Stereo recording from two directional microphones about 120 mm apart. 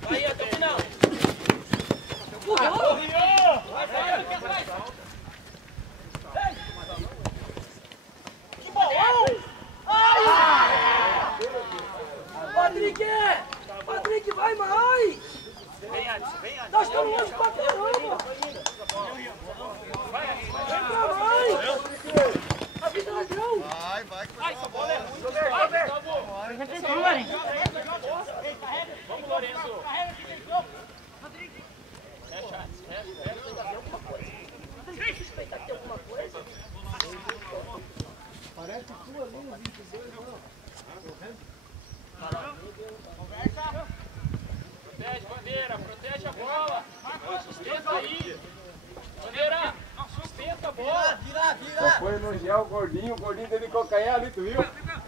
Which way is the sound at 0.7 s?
Centre (ahead or behind).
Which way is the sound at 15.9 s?
20° right (ahead or behind).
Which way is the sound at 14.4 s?
30° left (ahead or behind).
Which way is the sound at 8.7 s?
35° left (ahead or behind).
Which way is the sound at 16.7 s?
35° left (ahead or behind).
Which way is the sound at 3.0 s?
40° left (ahead or behind).